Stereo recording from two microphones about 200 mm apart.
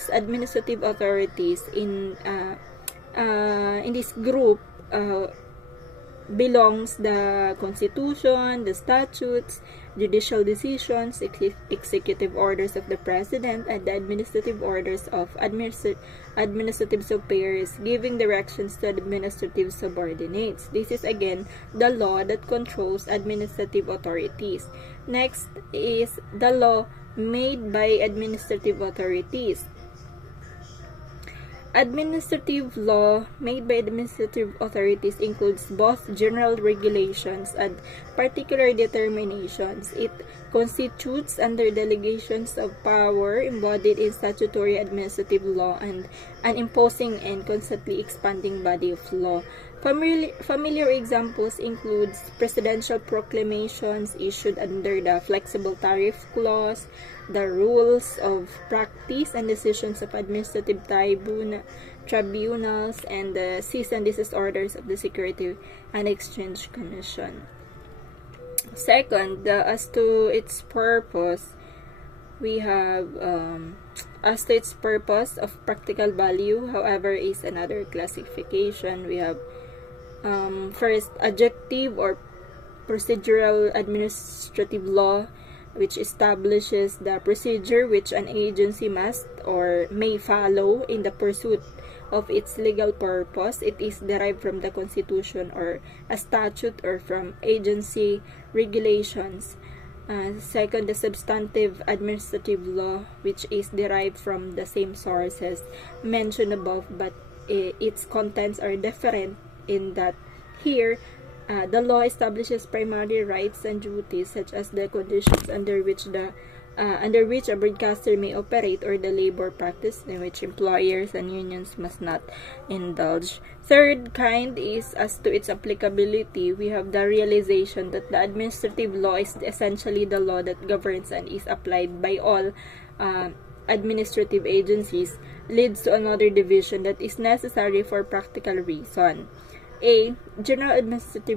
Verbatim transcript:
administrative authorities in uh, uh, in this group uh, belongs the Constitution, the statutes, judicial decisions, ex executive orders of the President, and the administrative orders of administ administrative superiors giving directions to administrative subordinates. This is again the law that controls administrative authorities. Next is the law made by administrative authorities. Administrative law made by administrative authorities includes both general regulations and particular determinations. It constitutes under delegations of power embodied in statutory administrative law and an imposing and constantly expanding body of law. Familiar, familiar examples include presidential proclamations issued under the flexible tariff clause, the rules of practice and decisions of administrative tribuna, tribunals, and the cease and desist orders of the Security and Exchange Commission. Second, uh, as to its purpose, we have um, as to its purpose of practical value, however, is another classification. We have Um, first, adjective or procedural administrative law, which establishes the procedure which an agency must or may follow in the pursuit of its legal purpose. It is derived from the Constitution or a statute or from agency regulations. Uh, second, the substantive administrative law, which is derived from the same sources mentioned above, but uh, its contents are different in that here uh, the law establishes primary rights and duties such as the conditions under which the uh, under which a broadcaster may operate or the labor practice in which employers and unions must not indulge. Third kind is as to its applicability. We have the realization that the administrative law is essentially the law that governs and is applied by all uh, administrative agencies, leads to another division that is necessary for practical reason. A. General administrative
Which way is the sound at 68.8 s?
60° right (ahead or behind).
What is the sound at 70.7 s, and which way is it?
A woman's voice, 60° right (ahead or behind).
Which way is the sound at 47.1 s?
55° right (ahead or behind).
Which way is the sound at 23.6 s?
55° right (ahead or behind).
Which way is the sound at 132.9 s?
60° right (ahead or behind).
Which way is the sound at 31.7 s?
60° right (ahead or behind).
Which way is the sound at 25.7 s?
60° right (ahead or behind).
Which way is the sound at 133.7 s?
55° right (ahead or behind).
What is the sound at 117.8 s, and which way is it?
A woman's voice, 60° right (ahead or behind).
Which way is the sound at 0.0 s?
55° right (ahead or behind).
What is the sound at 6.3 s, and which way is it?
Speech, 60° right (ahead or behind).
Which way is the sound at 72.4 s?
60° right (ahead or behind).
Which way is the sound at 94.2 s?
60° right (ahead or behind).